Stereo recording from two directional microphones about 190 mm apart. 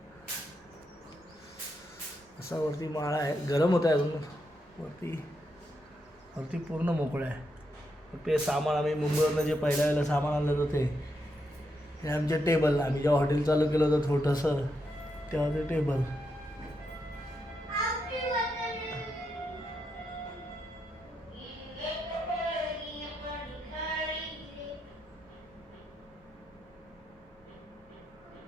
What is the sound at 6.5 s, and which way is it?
A man's voice, 5° right (ahead or behind).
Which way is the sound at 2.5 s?
20° left (ahead or behind).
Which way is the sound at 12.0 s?
15° left (ahead or behind).